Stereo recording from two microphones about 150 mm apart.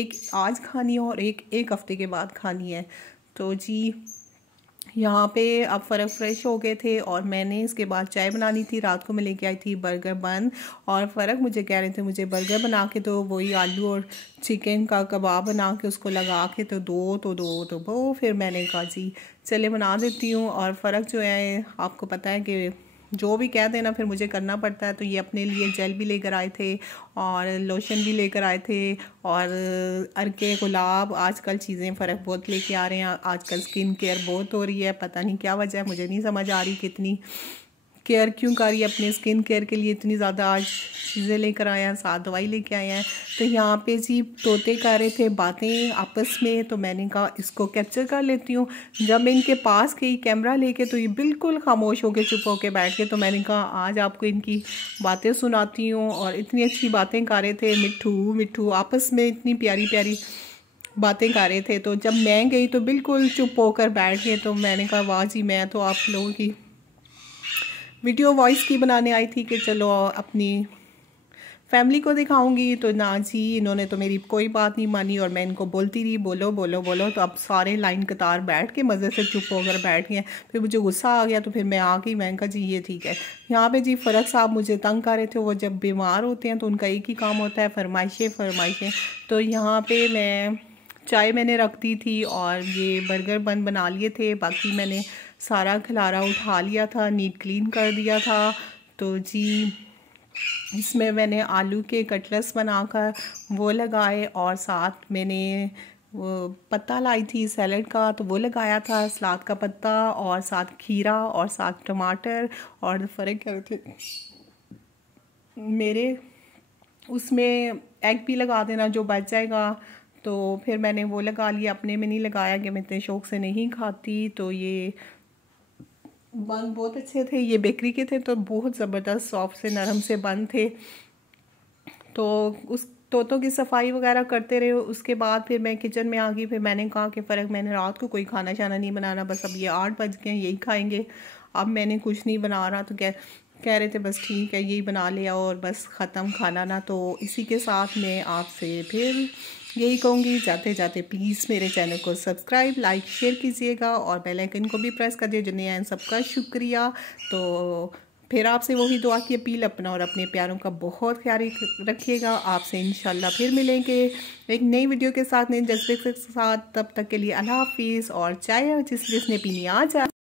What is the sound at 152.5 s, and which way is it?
Speech, 25° left (ahead or behind).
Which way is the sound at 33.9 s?
35° left (ahead or behind).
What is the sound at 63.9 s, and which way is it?
Speech, 20° left (ahead or behind).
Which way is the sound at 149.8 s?
30° left (ahead or behind).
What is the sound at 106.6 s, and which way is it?
A woman's voice, 30° left (ahead or behind).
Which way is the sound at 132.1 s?
15° left (ahead or behind).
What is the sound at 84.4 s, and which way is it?
Speech, 20° left (ahead or behind).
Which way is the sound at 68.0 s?
20° left (ahead or behind).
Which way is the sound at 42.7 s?
15° left (ahead or behind).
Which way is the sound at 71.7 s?
25° left (ahead or behind).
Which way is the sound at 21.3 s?
20° left (ahead or behind).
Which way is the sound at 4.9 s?
20° left (ahead or behind).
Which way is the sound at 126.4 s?
35° left (ahead or behind).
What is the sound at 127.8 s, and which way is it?
A woman's voice, centre (ahead or behind).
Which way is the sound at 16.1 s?
35° left (ahead or behind).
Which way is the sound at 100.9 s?
20° left (ahead or behind).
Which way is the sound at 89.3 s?
10° left (ahead or behind).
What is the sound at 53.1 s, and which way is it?
Speech, 25° left (ahead or behind).